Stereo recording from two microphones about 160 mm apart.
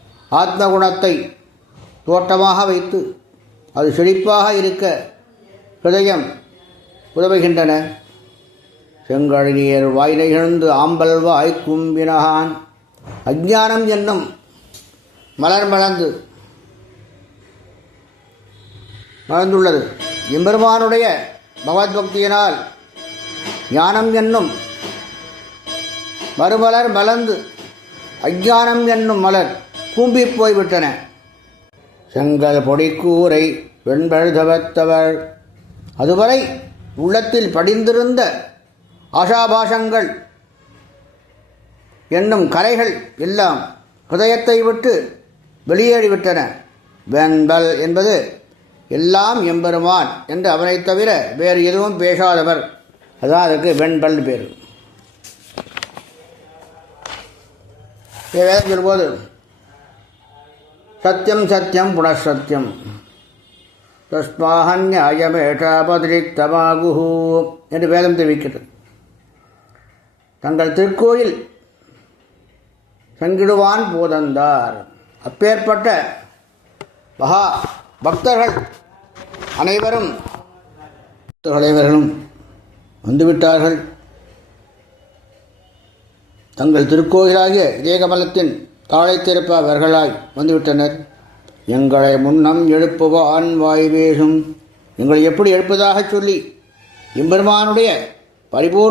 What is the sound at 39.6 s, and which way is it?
Speech, 20° right (ahead or behind).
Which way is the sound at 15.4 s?
25° right (ahead or behind).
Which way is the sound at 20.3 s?
20° right (ahead or behind).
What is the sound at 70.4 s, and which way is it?
A man's voice, 20° right (ahead or behind).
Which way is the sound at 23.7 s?
20° right (ahead or behind).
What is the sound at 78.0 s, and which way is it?
A man's voice, 20° right (ahead or behind).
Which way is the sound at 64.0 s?
15° right (ahead or behind).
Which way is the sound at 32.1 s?
25° right (ahead or behind).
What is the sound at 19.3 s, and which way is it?
Speech, 20° right (ahead or behind).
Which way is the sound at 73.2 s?
15° right (ahead or behind).